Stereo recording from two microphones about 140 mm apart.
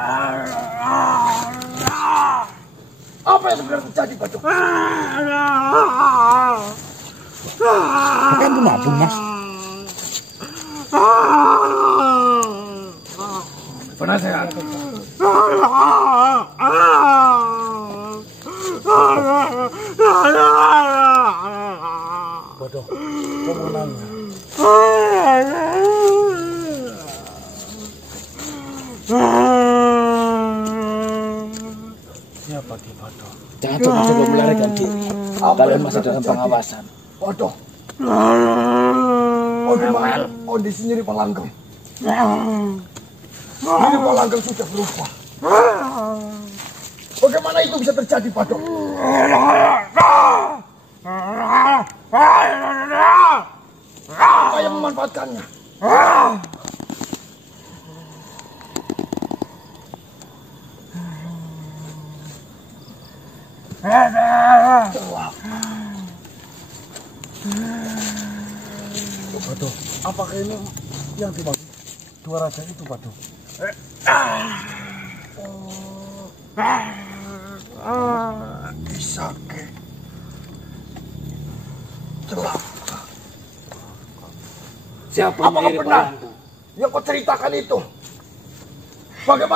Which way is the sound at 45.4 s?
Centre (ahead or behind).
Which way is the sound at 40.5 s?
15° right (ahead or behind).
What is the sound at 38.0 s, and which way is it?
Groan, centre (ahead or behind).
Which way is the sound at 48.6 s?
5° left (ahead or behind).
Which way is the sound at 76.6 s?
10° left (ahead or behind).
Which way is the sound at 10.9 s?
Centre (ahead or behind).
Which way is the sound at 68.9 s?
45° left (ahead or behind).